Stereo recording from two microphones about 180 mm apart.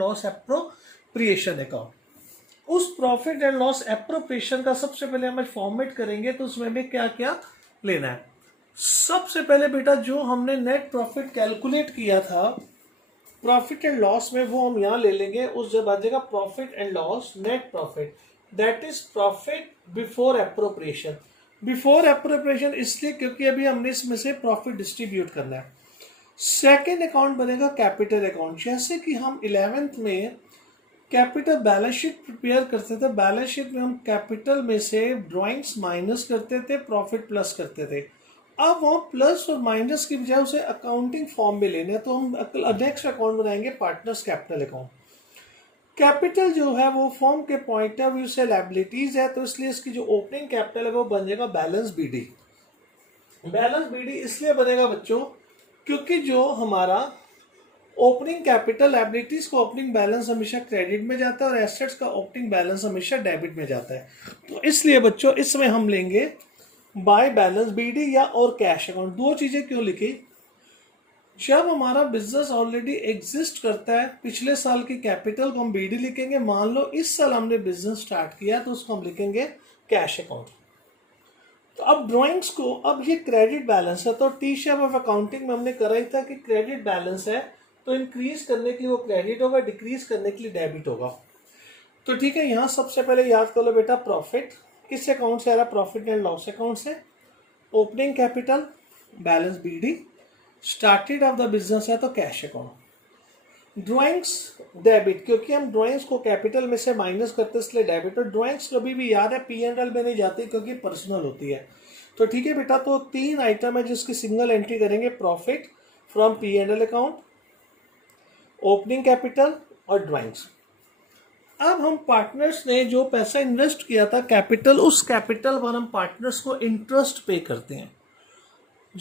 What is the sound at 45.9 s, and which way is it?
Speech, 55° left (ahead or behind).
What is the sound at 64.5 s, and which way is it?
Speech, 50° left (ahead or behind).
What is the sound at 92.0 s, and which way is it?
Speech, 60° left (ahead or behind).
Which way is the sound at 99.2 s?
60° left (ahead or behind).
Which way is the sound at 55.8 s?
60° left (ahead or behind).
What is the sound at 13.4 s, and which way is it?
Speech, 60° left (ahead or behind).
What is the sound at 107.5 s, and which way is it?
Speech, 50° left (ahead or behind).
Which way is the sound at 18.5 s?
40° left (ahead or behind).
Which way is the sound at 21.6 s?
60° left (ahead or behind).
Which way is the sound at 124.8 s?
15° left (ahead or behind).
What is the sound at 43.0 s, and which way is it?
Speech, 55° left (ahead or behind).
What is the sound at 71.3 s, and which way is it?
Speech, 55° left (ahead or behind).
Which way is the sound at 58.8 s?
60° left (ahead or behind).